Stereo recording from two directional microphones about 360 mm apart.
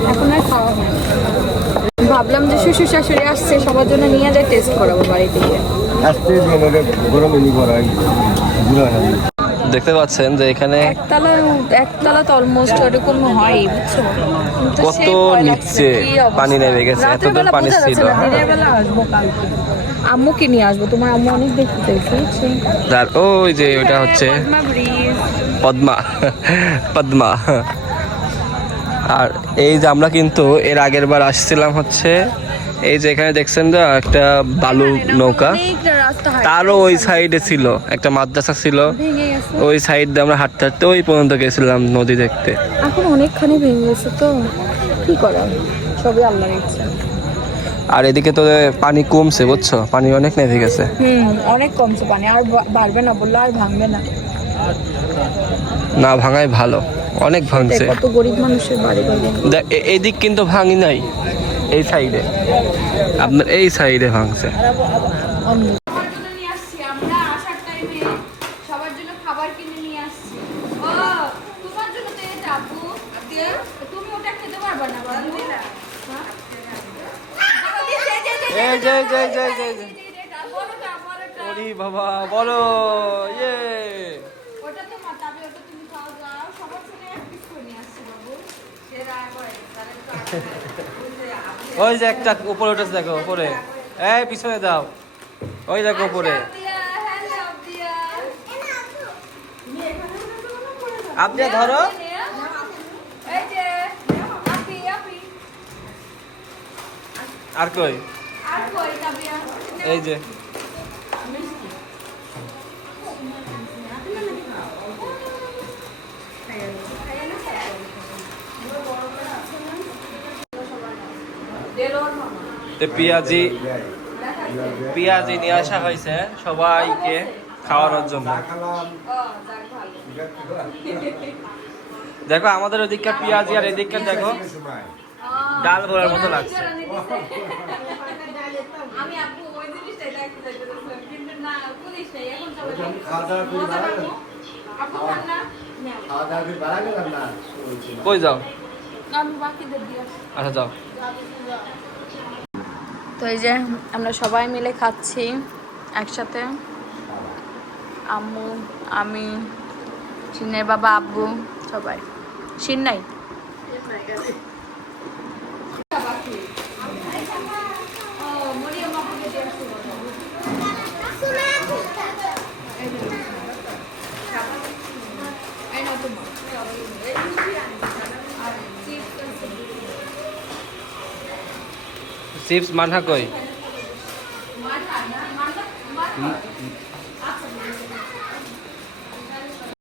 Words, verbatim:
এখন আর খাওয়া হয়। ভাবলাম যে শ্বশুর শাশুড়ি আসছে, সবার জন্য নিয়ে যাই, টেস্ট করাবো বাড়িতে গিয়ে। দেখতে পাচ্ছেন যে এখানে একতলা একতলা তো অলমোস্ট এরকম হয়, বুঝছো? কত নিচে পানি নেমে গেছে, এত দূর পানি ছিল। দিনের বেলা আসবো কালকে, আম্মুকে নিয়ে আসবো। তোমার আম্মু অনেক দেখতে চাইছে। আর ওই যে ওটা হচ্ছে পদ্মা পদ্মা আর এই যে আমরা কিন্তু এর আগের বার আসছিলাম হচ্ছে এই যে এখানে দেখছেন না একটা বালু নৌকা, তারও ওই সাইডে ছিল একটা মাদ্রাসা ছিল, ওই সাইড দিয়ে আমরা হাঁটতে হাঁটতে ওই পর্যন্ত গেছিলাম নদী দেখতে। এখন অনেকখানি ভেঙে গেছে, তো কি করা, সবই আল্লাহর ইচ্ছা। আর এদিকে তো পানি কমছে, বুঝছো? পানি অনেক নেমে গেছে। হুম, অনেক কমছে পানি, আর বাড়বে না বললো, আর ভাঙবে না। না ভাঙাই ভালো, অনেক ভাঙছে। কত গরিব মানুষের বাড়ি বাড়ি। এই দিক কিন্তু ভাঙি নাই, এই সাইডে আপনার এই সাইডে ভাঙছে। সবার জন্য খাবার কিনে নিয়ে আসছি। তোমার জন্য তো এটা আপু, তুমি ওটা খেতে পারবে না বাবু। এই যে জয় জয় জয় জয় ওরে বাবা বলো, ইয়ে ওটা তো মাতাবে, ওটা তুমি খাও যাও। সবার জন্য এক পিস করে নিয়ে আসছি বাবু। সেরা করে তারে তো ওই যে একটা উপরে উঠেছে, দেখো উপরে, এই পিছনে দাও, ওই দেখো উপরে। আপনি ধরো, আর কই এই যে পেঁয়াজি পেঁয়াজি নিয়ে আসা হয়েছে সবাইকে খাওয়ানোর জন্য। দেখো আমাদের ওদিককার পেঁয়াজি আর এদিককার দেখো ডাল ভরার মতো লাগছে। কই যাও? আচ্ছা যাও। তো এই যে আমরা সবাই মিলে খাচ্ছি একসাথে, আম্মু, আমি, শিনের বাবা, আব্বু, সবাই। শিন নাই, চিপস মানহা কই?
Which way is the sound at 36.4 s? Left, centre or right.
Centre.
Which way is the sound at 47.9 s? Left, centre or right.
Centre.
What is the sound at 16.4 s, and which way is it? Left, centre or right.
A man's voice, centre.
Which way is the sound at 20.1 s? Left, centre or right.
Left.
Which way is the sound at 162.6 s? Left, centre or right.
Centre.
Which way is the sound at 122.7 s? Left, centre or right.
Centre.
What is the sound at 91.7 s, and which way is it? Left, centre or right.
A man's voice, centre.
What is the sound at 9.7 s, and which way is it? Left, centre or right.
Speech, centre.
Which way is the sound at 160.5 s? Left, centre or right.
Centre.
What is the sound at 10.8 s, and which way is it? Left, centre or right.
A man's voice, left.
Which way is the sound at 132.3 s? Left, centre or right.
Centre.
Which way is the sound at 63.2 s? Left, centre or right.
Centre.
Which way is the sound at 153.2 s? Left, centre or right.
Centre.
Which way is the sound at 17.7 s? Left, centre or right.
Left.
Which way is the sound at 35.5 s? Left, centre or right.
Centre.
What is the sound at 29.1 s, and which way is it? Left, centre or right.
A man's voice, centre.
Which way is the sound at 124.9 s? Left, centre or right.
Centre.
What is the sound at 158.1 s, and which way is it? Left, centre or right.
A woman's voice, centre.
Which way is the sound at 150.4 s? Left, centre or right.
Centre.